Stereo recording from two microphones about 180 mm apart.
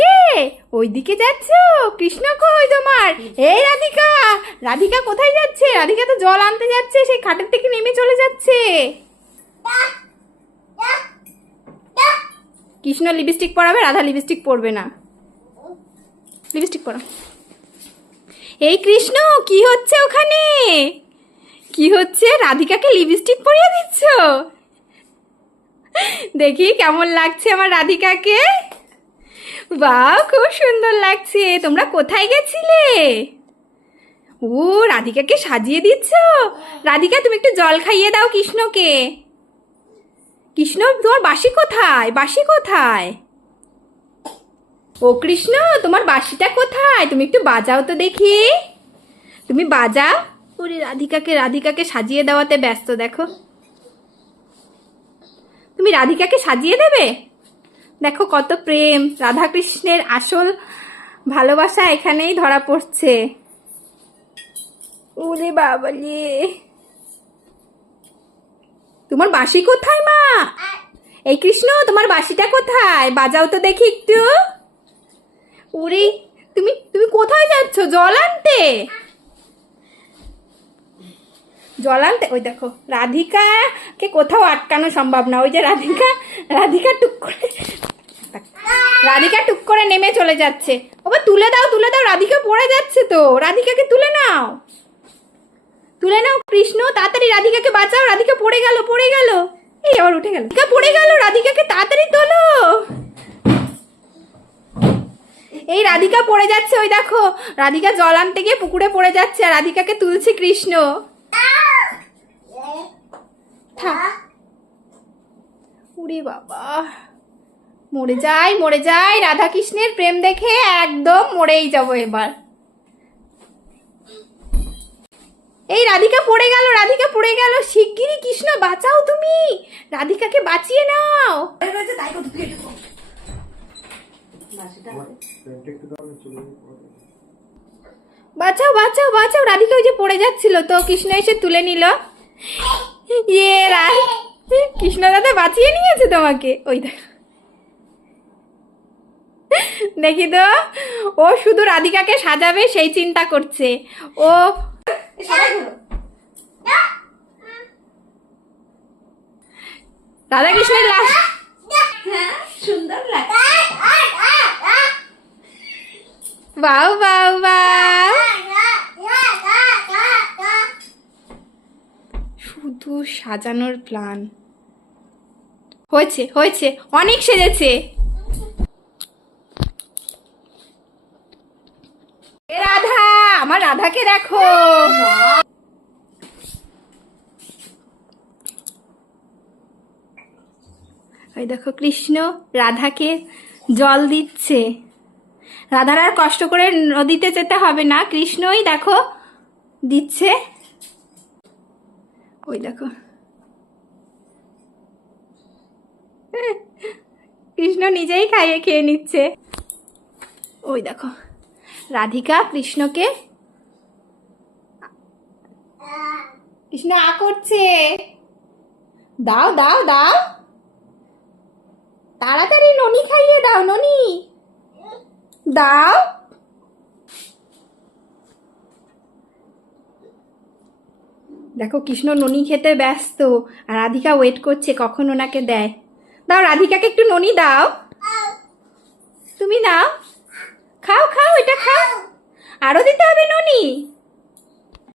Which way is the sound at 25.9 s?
Centre (ahead or behind).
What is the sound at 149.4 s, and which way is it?
A woman's voice, centre (ahead or behind).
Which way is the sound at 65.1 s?
10° right (ahead or behind).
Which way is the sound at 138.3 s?
5° right (ahead or behind).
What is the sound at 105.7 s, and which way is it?
A woman's voice, centre (ahead or behind).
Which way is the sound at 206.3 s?
5° left (ahead or behind).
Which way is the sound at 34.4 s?
Centre (ahead or behind).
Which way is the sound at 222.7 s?
20° left (ahead or behind).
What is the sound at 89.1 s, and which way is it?
A woman's voice, centre (ahead or behind).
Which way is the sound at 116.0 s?
Centre (ahead or behind).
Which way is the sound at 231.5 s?
10° right (ahead or behind).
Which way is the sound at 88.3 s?
Centre (ahead or behind).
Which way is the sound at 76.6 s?
5° right (ahead or behind).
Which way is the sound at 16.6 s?
Centre (ahead or behind).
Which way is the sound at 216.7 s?
40° left (ahead or behind).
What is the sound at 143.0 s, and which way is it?
A woman's voice, centre (ahead or behind).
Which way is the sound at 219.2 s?
30° left (ahead or behind).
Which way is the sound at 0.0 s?
10° left (ahead or behind).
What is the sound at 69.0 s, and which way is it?
A woman's voice, 15° right (ahead or behind).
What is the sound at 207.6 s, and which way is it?
A woman's voice, 5° left (ahead or behind).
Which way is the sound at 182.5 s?
10° left (ahead or behind).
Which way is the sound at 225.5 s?
15° left (ahead or behind).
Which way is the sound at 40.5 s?
10° right (ahead or behind).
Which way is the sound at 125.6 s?
Centre (ahead or behind).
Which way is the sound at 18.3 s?
Centre (ahead or behind).